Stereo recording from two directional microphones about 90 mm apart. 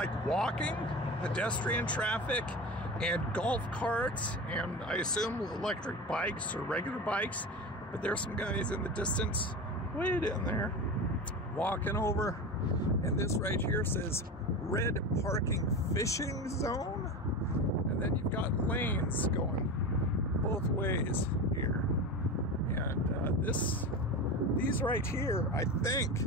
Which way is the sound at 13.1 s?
30° left (ahead or behind).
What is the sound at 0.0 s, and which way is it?
Speech, 10° left (ahead or behind).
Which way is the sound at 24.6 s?
20° left (ahead or behind).